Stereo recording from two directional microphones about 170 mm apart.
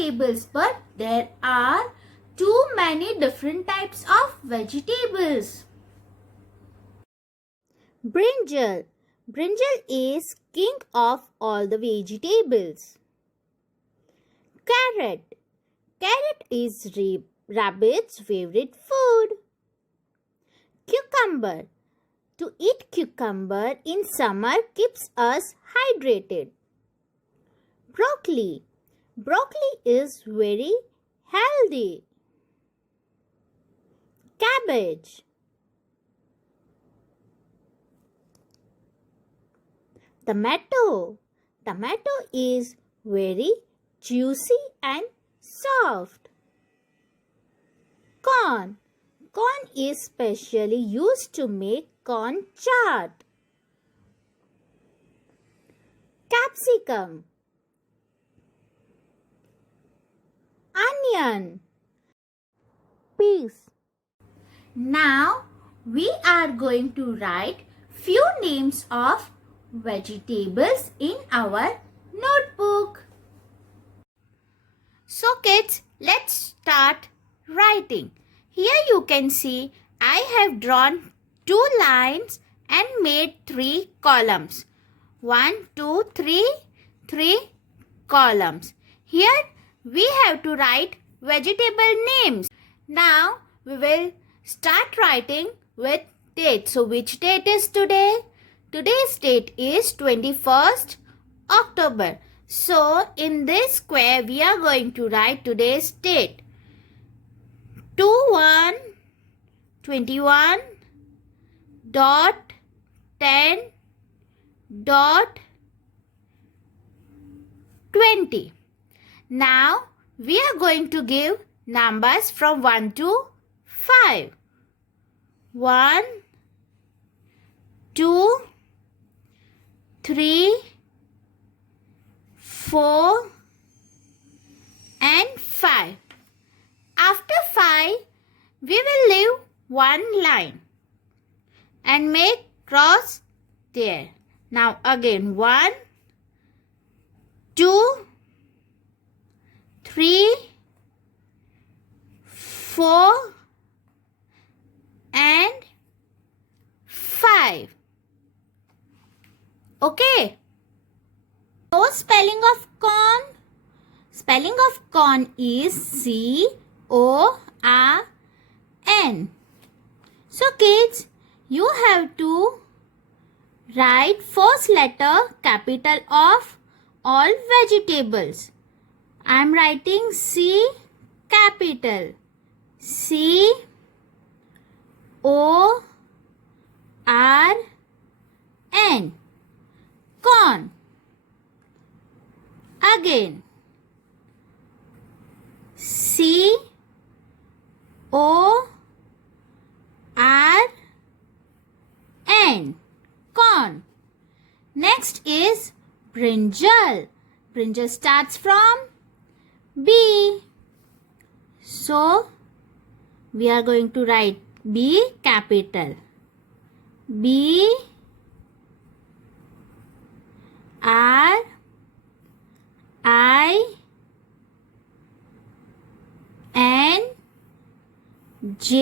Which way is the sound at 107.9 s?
25° left (ahead or behind).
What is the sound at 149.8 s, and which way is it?
A child's voice, 20° left (ahead or behind).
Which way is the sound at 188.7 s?
35° right (ahead or behind).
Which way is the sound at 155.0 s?
25° left (ahead or behind).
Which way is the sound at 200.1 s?
35° right (ahead or behind).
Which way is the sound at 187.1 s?
35° right (ahead or behind).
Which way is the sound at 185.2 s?
35° right (ahead or behind).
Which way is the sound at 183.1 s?
40° right (ahead or behind).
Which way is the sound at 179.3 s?
35° right (ahead or behind).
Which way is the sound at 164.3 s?
35° right (ahead or behind).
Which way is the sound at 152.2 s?
20° left (ahead or behind).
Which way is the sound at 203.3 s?
35° right (ahead or behind).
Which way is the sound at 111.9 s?
30° left (ahead or behind).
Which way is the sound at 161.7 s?
35° right (ahead or behind).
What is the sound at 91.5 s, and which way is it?
A woman's voice, 25° left (ahead or behind).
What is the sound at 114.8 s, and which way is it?
A woman's voice, 30° left (ahead or behind).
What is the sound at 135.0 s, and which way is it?
A woman's voice, 25° left (ahead or behind).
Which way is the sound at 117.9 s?
25° left (ahead or behind).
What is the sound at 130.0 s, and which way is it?
Speech, 25° left (ahead or behind).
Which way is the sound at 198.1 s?
35° right (ahead or behind).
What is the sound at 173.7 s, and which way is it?
A woman's voice, 35° right (ahead or behind).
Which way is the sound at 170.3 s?
35° right (ahead or behind).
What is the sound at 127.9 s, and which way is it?
A woman's voice, 30° left (ahead or behind).